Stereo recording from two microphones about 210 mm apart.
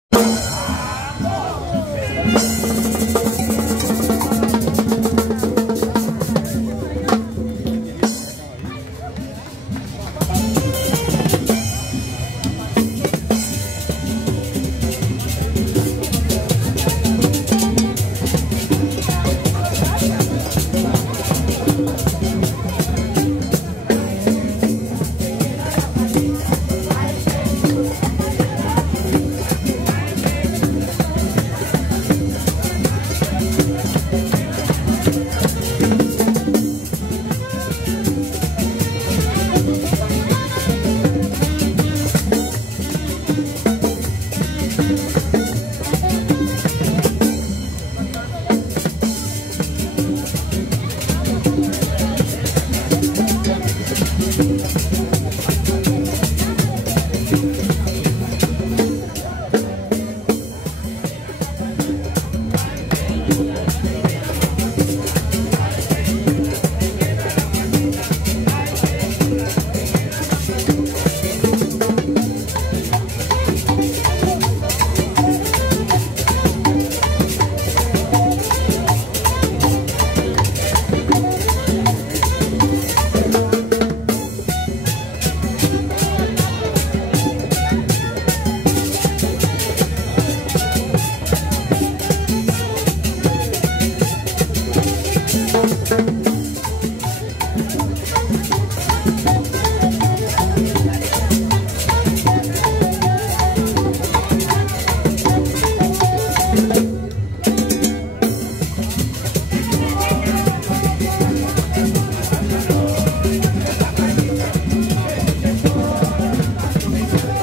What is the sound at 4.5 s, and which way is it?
Music, 20° right (ahead or behind).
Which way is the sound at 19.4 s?
25° right (ahead or behind).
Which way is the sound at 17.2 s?
30° right (ahead or behind).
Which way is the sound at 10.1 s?
30° right (ahead or behind).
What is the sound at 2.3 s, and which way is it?
Music, 15° right (ahead or behind).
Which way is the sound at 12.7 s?
35° right (ahead or behind).